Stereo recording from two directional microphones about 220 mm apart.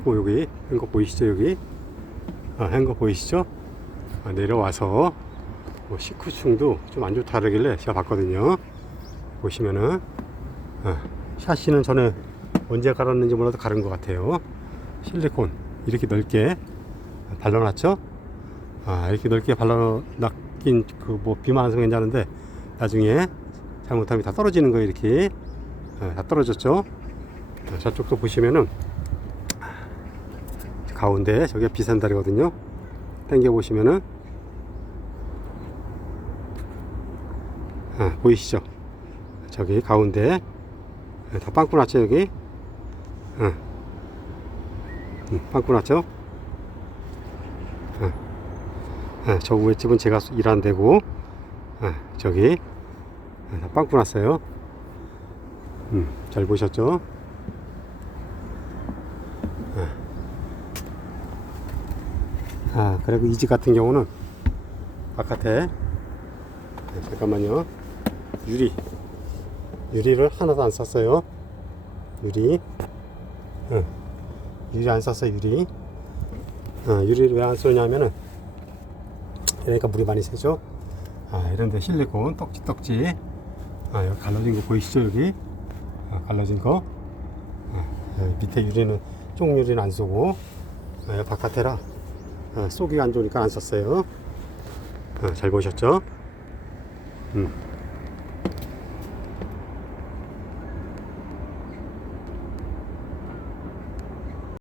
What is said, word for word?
오, 여기 한 거 보이시죠? 여기 아, 한 거 보이시죠? 아, 내려와서 뭐 식후충도 좀 안 좋다르길래 제가 봤거든요. 보시면은 아, 샤시는 저는 언제 갈았는지 몰라도 갈은 것 같아요. 실리콘 이렇게 넓게 발라놨죠. 아, 이렇게 넓게 발라놨긴 그 뭐 비만 안 괜찮은데 나중에 잘못하면 다 떨어지는 거예요. 이렇게 아, 다 떨어졌죠. 아, 저쪽도 보시면은 가운데 저기가 비산다리거든요. 당겨 보시면은 아, 보이시죠? 저기 가운데 다 빵꾸 났죠. 여기 아, 음, 빵꾸 났죠. 아, 아, 저 위에 집은 제가 일 안 되고 아, 저기 아, 다 빵꾸 났어요. 음, 잘 보셨죠? 아, 아 그리고 이 집 같은 경우는 바깥에 네, 잠깐만요. 유리 유리를 하나도 안 샀어요. 유리 응. 유리 안 샀어요. 유리 어, 유리를 왜 안 쓰냐면은 그러니까 물이 많이 새죠. 아, 이런데 실리콘 떡지떡지 아, 여기 갈라진 거 보이시죠? 여기 아, 갈라진 거 아, 여기 밑에 유리는 쪽 유리는 안 쓰고 아, 여기 바깥에라 아, 쏘기가 안 좋으니까 안 썼어요. 아, 잘 보셨죠? 음.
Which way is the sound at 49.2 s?
Centre (ahead or behind).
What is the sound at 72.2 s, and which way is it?
Speech, 20° right (ahead or behind).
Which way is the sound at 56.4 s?
Centre (ahead or behind).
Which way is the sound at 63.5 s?
Centre (ahead or behind).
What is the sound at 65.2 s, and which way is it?
Speech, 10° right (ahead or behind).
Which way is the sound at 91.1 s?
20° right (ahead or behind).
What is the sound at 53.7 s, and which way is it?
Speech, 5° right (ahead or behind).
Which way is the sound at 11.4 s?
5° right (ahead or behind).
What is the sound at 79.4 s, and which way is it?
Speech, 25° right (ahead or behind).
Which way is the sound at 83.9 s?
10° right (ahead or behind).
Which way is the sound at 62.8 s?
15° left (ahead or behind).